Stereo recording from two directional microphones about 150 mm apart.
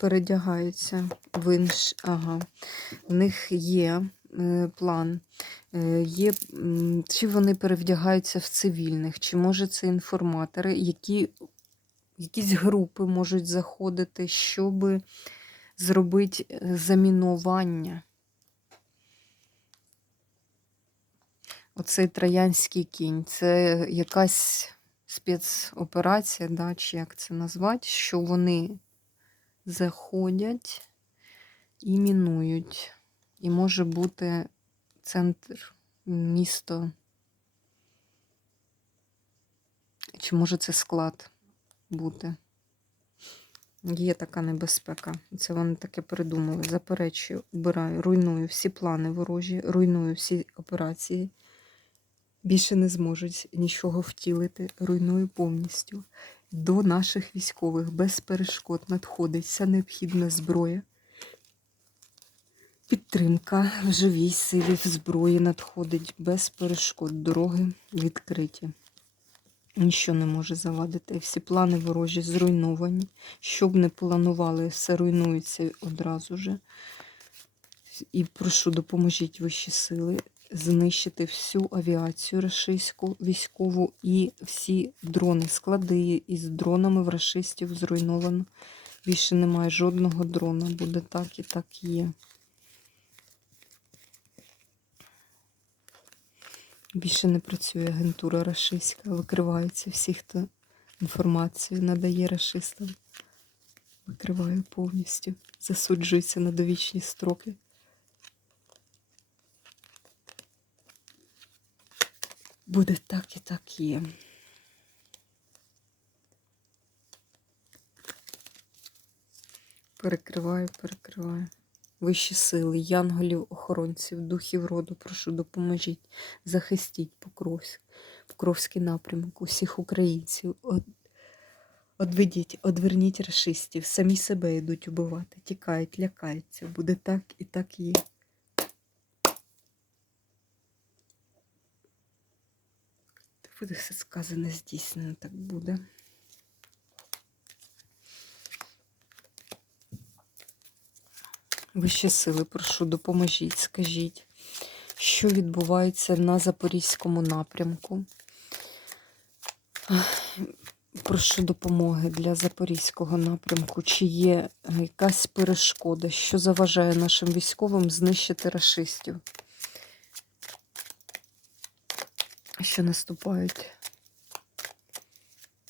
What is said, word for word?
передягаються в інш... Ага. В них є е, план. Е, є... Чи вони перевдягаються в цивільних, чи може це інформатори, які якісь групи можуть заходити, щоб зробити замінування. Оцей троянський кінь. Це якась спецоперація, да, чи як це назвати, що вони заходять і мінують. І може бути центр, місто. Чи може це склад бути? Є така небезпека. Це вони таке придумали. Заперечую, убираю, руйную всі плани ворожі, руйную всі операції. Більше не зможуть нічого втілити. Руйную повністю. До наших військових без перешкод надходить вся необхідна зброя. Підтримка в живій силі, в зброї надходить без перешкод. Дороги відкриті. Ніщо не може завадити. Всі плани ворожі зруйновані. Щоб не планували, все руйнується одразу же. І прошу, допоможіть вищі сили знищити всю авіацію рашистську, військову і всі дрони. Склади із дронами в рашистів зруйновано. Більше немає жодного дрона. Буде так і так є. Більше не працює агентура рашистська. Викриваються всі, хто інформацію надає рашистам. Викриваю повністю. Засуджуються на довічні строки. Буде так і так є. Перекриваю, перекриваю. Вищі сили, янголів, охоронців, духів роду, прошу, допоможіть, захистіть Покровськ, Покровський напрямок, усіх українців. Од... Одведіть, одверніть рашистів, самі себе йдуть убивати, тікають, лякаються. Буде так і так є. Буде все сказане, здійснено, так буде. Вищі сили, прошу, допоможіть, скажіть, що відбувається на Запорізькому напрямку. Прошу допомоги для Запорізького напрямку. Чи є якась перешкода, що заважає нашим військовим знищити рашистів, що наступають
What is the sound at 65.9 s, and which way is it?
Speech, 45° left (ahead or behind).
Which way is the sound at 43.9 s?
25° left (ahead or behind).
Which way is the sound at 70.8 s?
25° left (ahead or behind).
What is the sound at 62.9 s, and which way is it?
Speech, 30° left (ahead or behind).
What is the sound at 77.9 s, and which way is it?
Speech, 40° left (ahead or behind).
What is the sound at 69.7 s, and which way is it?
Speech, 50° left (ahead or behind).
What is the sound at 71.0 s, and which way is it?
Speech, 40° left (ahead or behind).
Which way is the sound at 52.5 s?
50° left (ahead or behind).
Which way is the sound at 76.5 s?
40° left (ahead or behind).